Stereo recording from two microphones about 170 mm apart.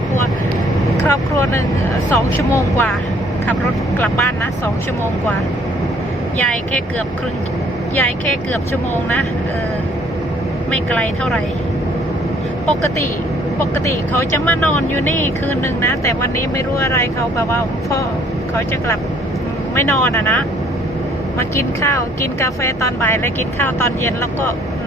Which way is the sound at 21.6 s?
15° left (ahead or behind).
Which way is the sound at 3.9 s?
15° left (ahead or behind).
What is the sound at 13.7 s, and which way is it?
Speech, 10° left (ahead or behind).